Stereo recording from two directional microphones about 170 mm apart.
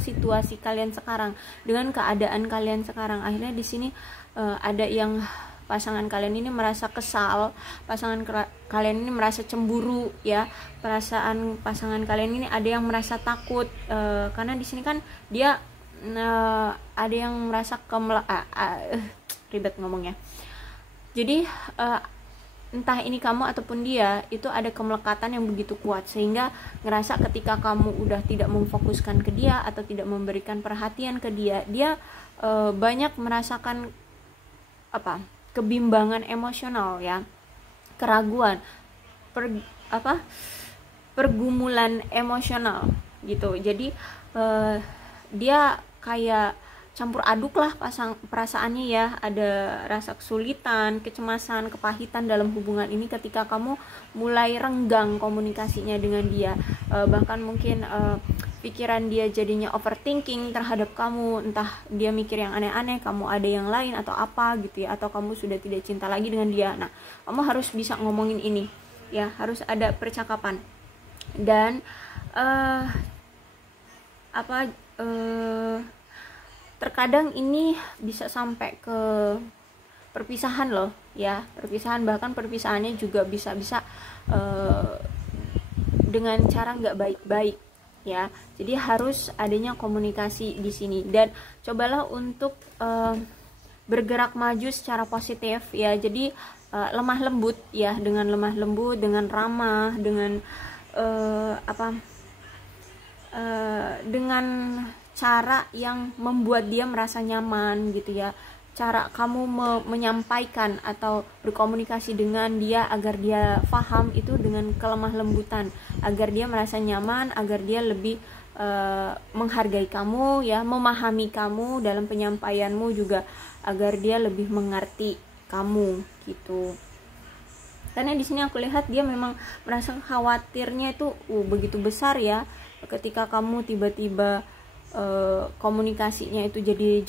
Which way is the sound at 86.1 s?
5° left (ahead or behind).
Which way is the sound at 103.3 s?
10° left (ahead or behind).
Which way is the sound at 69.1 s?
5° left (ahead or behind).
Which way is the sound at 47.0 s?
5° left (ahead or behind).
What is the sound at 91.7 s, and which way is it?
A woman's voice, 10° left (ahead or behind).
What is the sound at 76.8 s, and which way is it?
A woman's voice, 10° left (ahead or behind).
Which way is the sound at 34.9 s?
5° left (ahead or behind).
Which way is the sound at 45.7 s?
5° left (ahead or behind).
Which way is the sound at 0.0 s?
10° left (ahead or behind).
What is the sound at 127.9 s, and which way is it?
A woman's voice, 10° left (ahead or behind).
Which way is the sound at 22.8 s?
10° left (ahead or behind).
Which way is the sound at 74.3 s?
5° left (ahead or behind).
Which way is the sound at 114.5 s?
15° left (ahead or behind).